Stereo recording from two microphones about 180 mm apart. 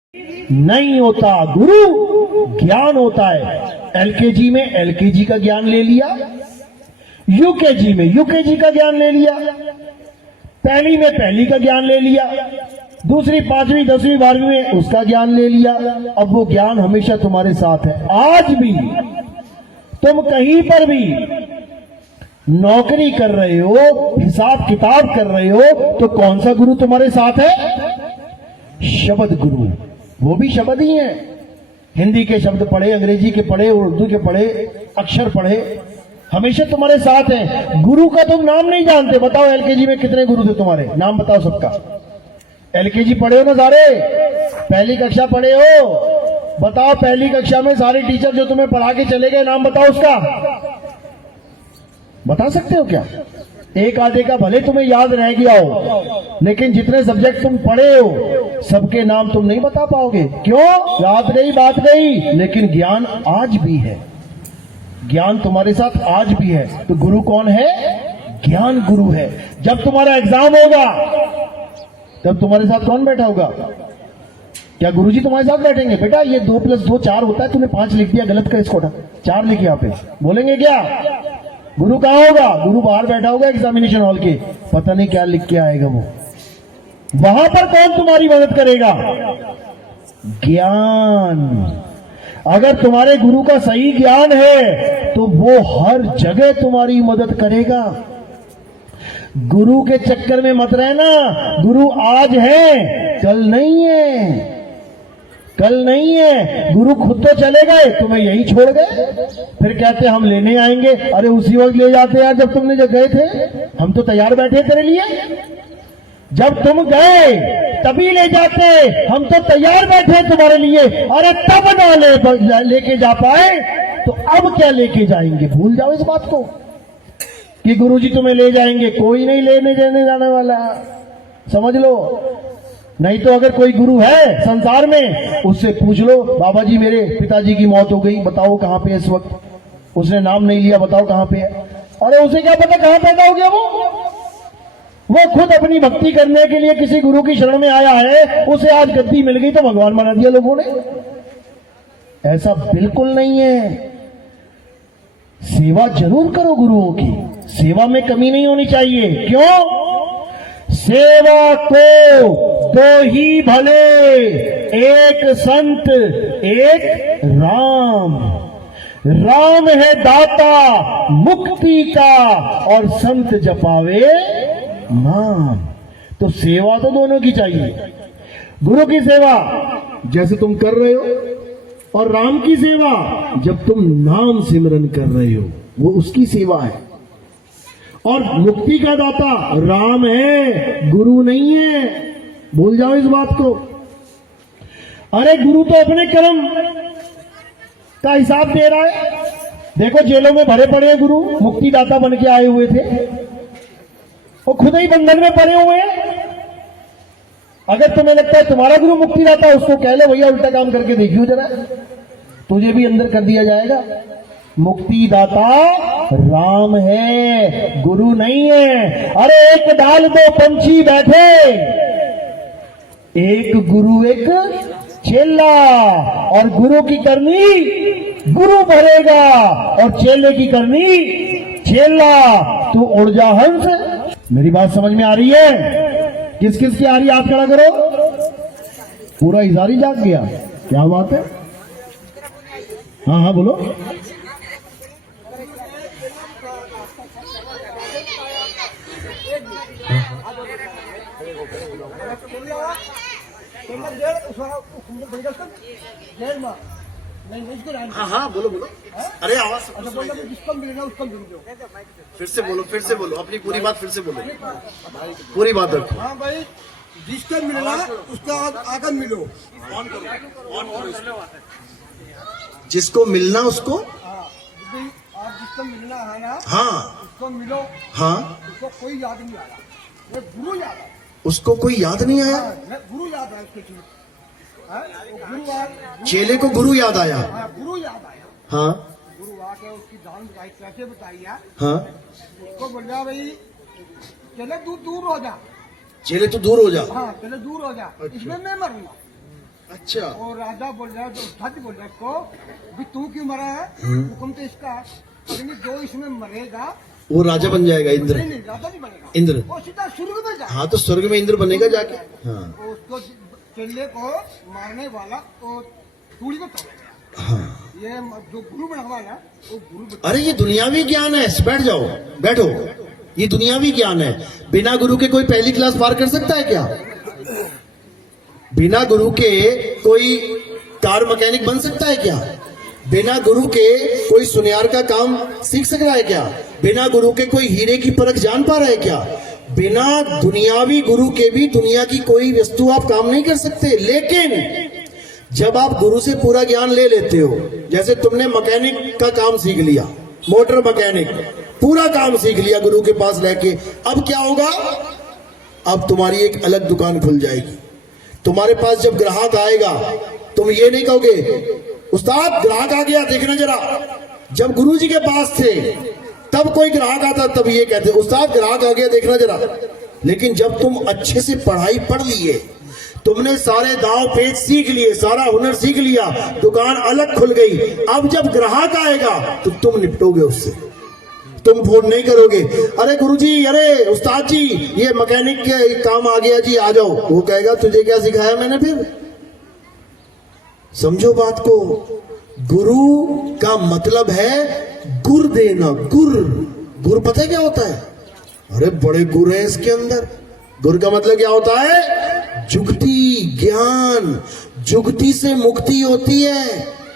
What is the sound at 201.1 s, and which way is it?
A man's voice, 40° right (ahead or behind).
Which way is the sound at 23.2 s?
55° right (ahead or behind).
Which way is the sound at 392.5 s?
20° right (ahead or behind).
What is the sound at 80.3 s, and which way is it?
A man's voice, 30° right (ahead or behind).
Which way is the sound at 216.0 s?
35° right (ahead or behind).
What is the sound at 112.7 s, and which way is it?
A man's voice, 35° right (ahead or behind).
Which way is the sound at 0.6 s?
40° right (ahead or behind).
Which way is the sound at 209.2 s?
55° right (ahead or behind).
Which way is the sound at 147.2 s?
45° right (ahead or behind).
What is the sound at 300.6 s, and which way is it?
A man's voice, 10° left (ahead or behind).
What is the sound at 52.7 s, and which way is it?
A man's voice, 30° right (ahead or behind).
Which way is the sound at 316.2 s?
Centre (ahead or behind).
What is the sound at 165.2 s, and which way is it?
A man's voice, 45° right (ahead or behind).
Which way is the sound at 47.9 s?
30° right (ahead or behind).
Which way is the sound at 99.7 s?
30° right (ahead or behind).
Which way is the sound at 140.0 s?
30° right (ahead or behind).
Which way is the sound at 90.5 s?
30° right (ahead or behind).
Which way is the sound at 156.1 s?
45° right (ahead or behind).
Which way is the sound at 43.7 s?
50° right (ahead or behind).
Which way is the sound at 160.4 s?
30° right (ahead or behind).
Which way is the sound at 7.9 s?
55° right (ahead or behind).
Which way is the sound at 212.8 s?
35° right (ahead or behind).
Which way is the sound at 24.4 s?
40° right (ahead or behind).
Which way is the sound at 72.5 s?
35° right (ahead or behind).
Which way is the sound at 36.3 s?
40° right (ahead or behind).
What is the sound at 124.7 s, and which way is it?
A man's voice, 30° right (ahead or behind).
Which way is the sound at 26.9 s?
40° right (ahead or behind).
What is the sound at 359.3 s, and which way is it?
A man's voice, 20° right (ahead or behind).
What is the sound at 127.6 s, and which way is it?
A man's voice, 30° right (ahead or behind).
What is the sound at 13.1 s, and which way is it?
A man's voice, 35° right (ahead or behind).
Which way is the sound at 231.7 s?
55° right (ahead or behind).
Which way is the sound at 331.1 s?
25° right (ahead or behind).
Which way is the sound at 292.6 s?
Centre (ahead or behind).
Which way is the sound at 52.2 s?
45° right (ahead or behind).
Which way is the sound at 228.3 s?
50° right (ahead or behind).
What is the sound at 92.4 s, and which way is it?
A man's voice, 35° right (ahead or behind).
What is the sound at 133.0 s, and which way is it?
A man's voice, 35° right (ahead or behind).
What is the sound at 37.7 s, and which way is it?
A man's voice, 45° right (ahead or behind).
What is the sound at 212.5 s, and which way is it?
A man's voice, 55° right (ahead or behind).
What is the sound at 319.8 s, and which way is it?
A man's voice, centre (ahead or behind).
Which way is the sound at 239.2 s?
50° right (ahead or behind).